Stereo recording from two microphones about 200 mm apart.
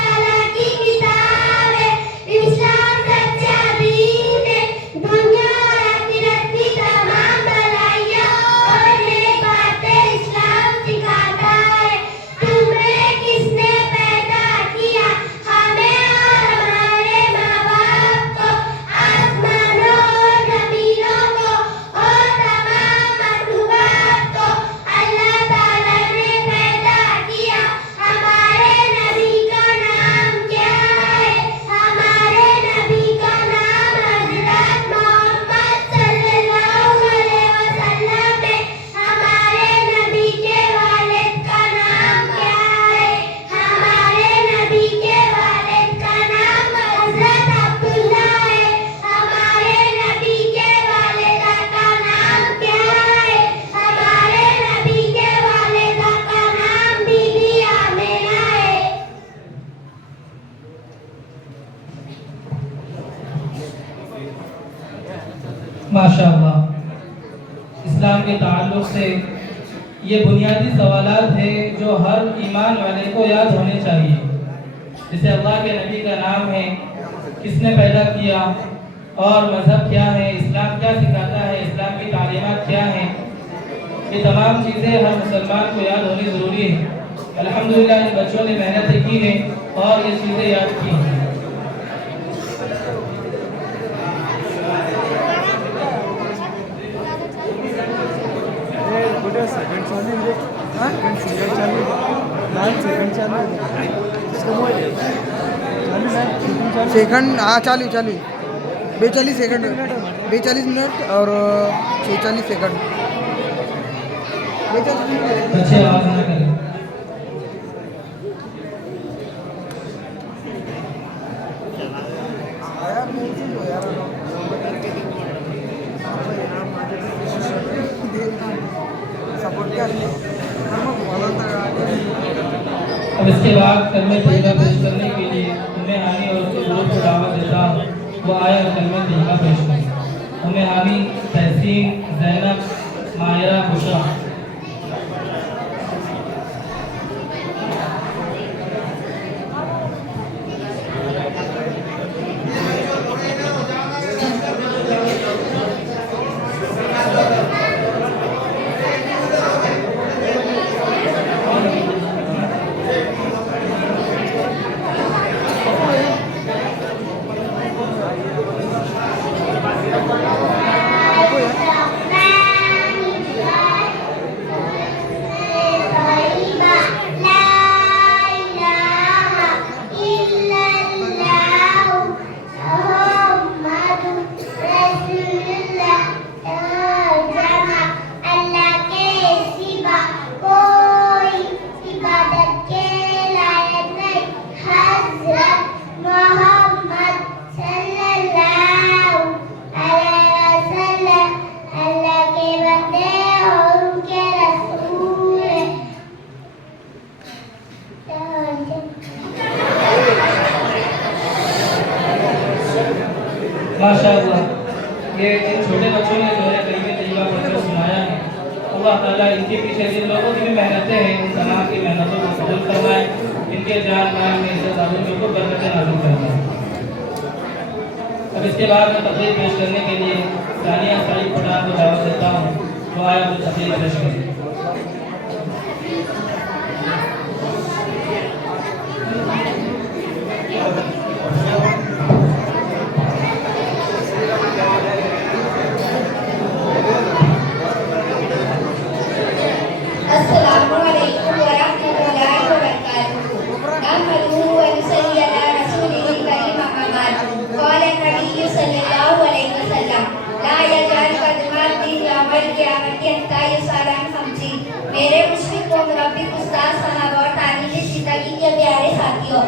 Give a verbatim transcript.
माशाअल्लाह, इस्लाम के ताल्लुक़ से ये बुनियादी सवालात है जो हर ईमान वाले को याद होने चाहिए। जैसे अल्लाह के नबी का नाम है, किसने पैदा किया, और मज़हब क्या है, इस्लाम क्या सिखाता है, इस्लाम की तालीमात क्या हैं, ये तमाम चीज़ें हर मुसलमान को याद होनी ज़रूरी है। अल्हम्दुलिल्लाह इन बच्चों ने मेहनत की है और ये चीज़ें याद की हैं। सेकंड चालू है, हाँ सेकंड चालू है, नाइन सेकंड चालू है, इसका मोबाइल चालू है, सेकंड हाँ चालू चालू बेचालीस सेकंड बेचालीस मिनट और छेचालीस सेकंड अच्छे आवाज ना करें। अब इसके बाद कलमे तैयबा पेश करने के लिए उम्मे हानी और उसके ग्रुप को दावत देता वो आया कलमे तैयबा पेश करें। उम्मे हानी, तहसीन, ज़ैनब, मायरा, बुशरा। माशाअल्लाह, ये इन छोटे बच्चों ने जो है कलमे तैयबा पढ़कर सुनाया है। अल्लाह ताला इनके पीछे जिन लोगों की भी मेहनतें हैं उन तमाम की मेहनतों को कबूल फरमाए, इनके जान माल में इज्जत आबरू को बरकतें नाज़िल फरमाए। अब इसके बाद मैं तकरीर पेश करने के लिए सानिया सईद पठान को दावत देता हूँ, वो आया वो तकरीर पेश करें। मेरे मुश्किल को मुरब्बी उस्ताद साहब और तालीम ज़िंदगी के प्यारे साथियों,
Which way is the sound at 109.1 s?
35° left (ahead or behind).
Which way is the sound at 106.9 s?
Centre (ahead or behind).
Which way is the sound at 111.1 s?
5° left (ahead or behind).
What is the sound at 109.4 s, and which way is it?
Speech, 50° left (ahead or behind).